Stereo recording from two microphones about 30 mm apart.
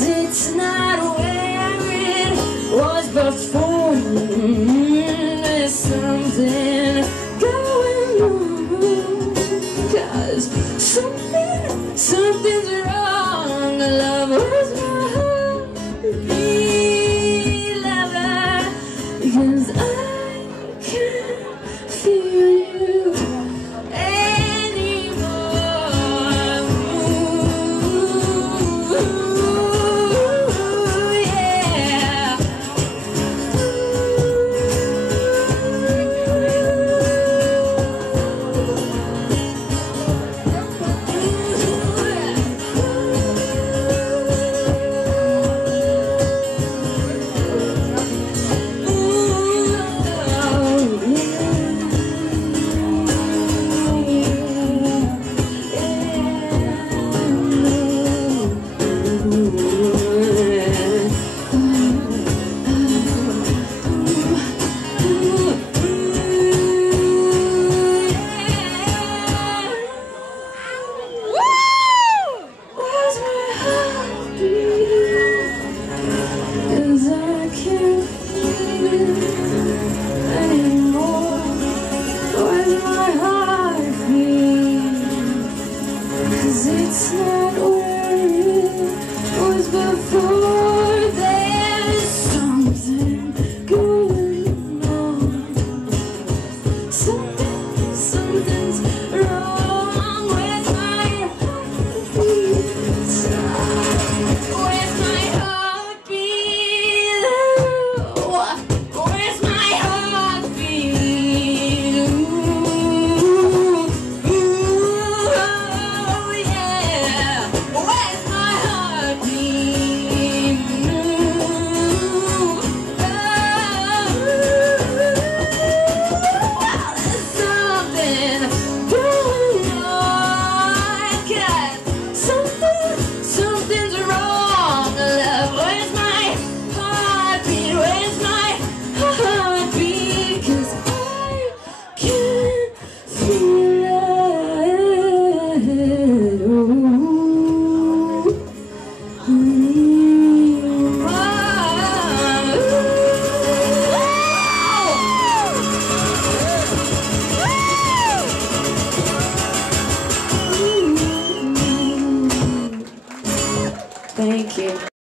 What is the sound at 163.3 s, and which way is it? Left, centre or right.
Music, left.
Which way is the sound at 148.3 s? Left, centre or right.
Centre.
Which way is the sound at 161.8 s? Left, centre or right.
Left.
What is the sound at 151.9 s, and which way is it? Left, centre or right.
Music, left.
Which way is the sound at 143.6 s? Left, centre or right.
Centre.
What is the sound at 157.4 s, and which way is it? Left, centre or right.
Music, centre.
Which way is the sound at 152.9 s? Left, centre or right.
Left.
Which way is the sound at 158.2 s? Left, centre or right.
Left.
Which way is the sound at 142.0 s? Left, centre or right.
Left.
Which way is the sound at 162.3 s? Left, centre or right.
Centre.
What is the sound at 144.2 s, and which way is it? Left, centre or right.
Singing, left.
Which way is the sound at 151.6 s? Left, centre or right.
Left.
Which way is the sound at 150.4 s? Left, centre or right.
Centre.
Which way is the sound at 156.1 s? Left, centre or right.
Left.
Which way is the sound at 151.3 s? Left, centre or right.
Left.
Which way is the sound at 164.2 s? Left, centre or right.
Centre.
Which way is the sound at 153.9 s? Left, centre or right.
Centre.